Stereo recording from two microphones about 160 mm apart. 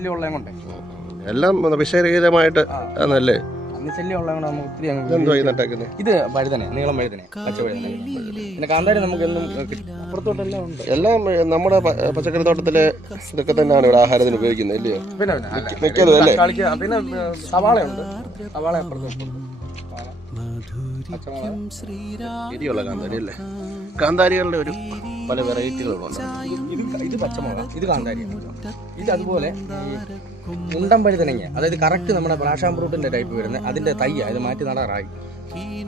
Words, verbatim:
എല്ലാം വിഷയരഹിതമായിട്ട് ആണല്ലേ. ഇത് വഴുതന നീളം വഴുതന പിന്നെ കാന്താരി നമുക്ക് എന്നും അപ്പുറത്തോട്ടെല്ലാം ഉണ്ട്. എല്ലാം നമ്മുടെ പച്ചക്കറി തോട്ടത്തിലെ ഇതൊക്കെ തന്നെയാണ് ഇവിടെ ആഹാരത്തിന് ഉപയോഗിക്കുന്നത് ഇല്ലയോ? പിന്നെ മിക്കതും അല്ലേ. പിന്നെ സവാളയുണ്ട്, സവാള അപ്പുറത്തോട്ട് ഇരിയുള്ള കാന്താരി അല്ലേ. കാന്താരികളുടെ ഒരു പല വെറൈറ്റികളുണ്ട്. ഇത് ഇത് പച്ചമുളക്, ഇത് കാന്താരിയാണ്. ഇത് അതുപോലെ മുണ്ടൻ വഴുതനങ്ങ, അതായത് കറക്റ്റ് നമ്മുടെ പ്രാഷാം ഫ്രൂട്ടിന്റെ ടൈപ്പ് വരുന്നത് അതിന്റെ തൈ അത് മാറ്റി നടാറായി.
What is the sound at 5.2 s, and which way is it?
A man's voice, 10° right (ahead or behind).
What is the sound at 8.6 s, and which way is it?
A man's voice, 35° right (ahead or behind).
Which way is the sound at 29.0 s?
65° right (ahead or behind).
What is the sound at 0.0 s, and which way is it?
Speech, 15° left (ahead or behind).